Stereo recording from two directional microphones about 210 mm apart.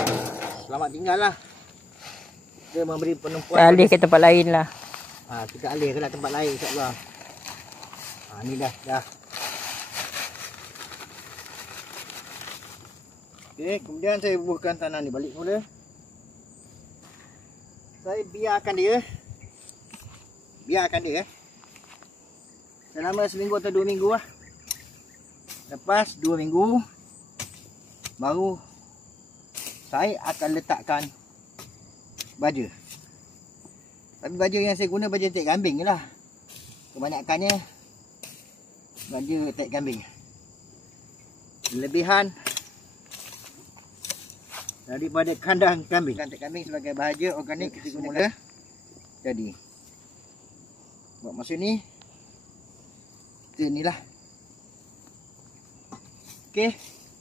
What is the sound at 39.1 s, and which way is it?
Speech, 25° left (ahead or behind).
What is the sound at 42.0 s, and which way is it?
Speech, 10° left (ahead or behind).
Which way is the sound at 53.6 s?
15° left (ahead or behind).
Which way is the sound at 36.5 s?
20° left (ahead or behind).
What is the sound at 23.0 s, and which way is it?
Speech, 10° left (ahead or behind).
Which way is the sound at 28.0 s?
Centre (ahead or behind).